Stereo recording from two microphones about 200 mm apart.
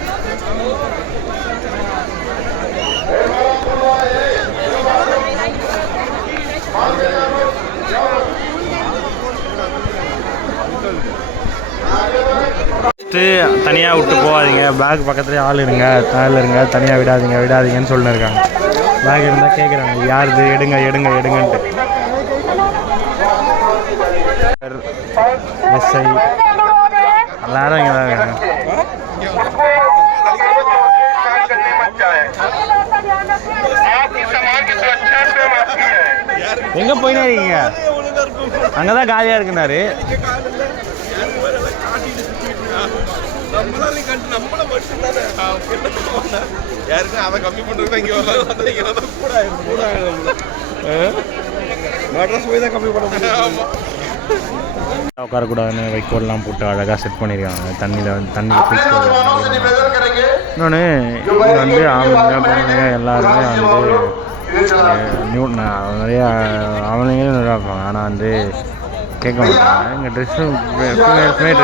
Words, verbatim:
தனியாக விட்டு போகாதீங்க, பேக் பக்கத்துலேயே ஆள் இருங்க, மேலே இருங்க, தனியாக விடாதீங்க விடாதீங்கன்னு சொல்லின்னு இருக்காங்க. பேக் இருந்தால் கேட்குறாங்க யாருது எடுங்க எடுங்க எடுங்கன்ட்டு. எஸ்ஐ எல்லாரும் இங்கே தான் இருக்காங்க. எங்கே போயினா இருக்கீங்க? அங்கே தான் காலியாக இருக்குனாரு. உட்காரக்கூடாதுன்னு வைக்கோல்லாம் போட்டு அழகாக செட் பண்ணியிருக்காங்க. தண்ணியில் வந்து தண்ணியில் குளிச்சு இன்னொன்று வந்து ஆம்பளைங்க பொண்ணுங்க எல்லாருமே வந்து நியூ நிறையா அவனுங்களும் நல்லா இருப்பாங்க. ஆனால் வந்து கேட்க மாட்டாங்க. எங்கள் ட்ரெஸ்ஸும்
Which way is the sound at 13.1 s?
10° left (ahead or behind).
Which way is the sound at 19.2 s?
20° left (ahead or behind).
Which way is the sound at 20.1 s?
10° left (ahead or behind).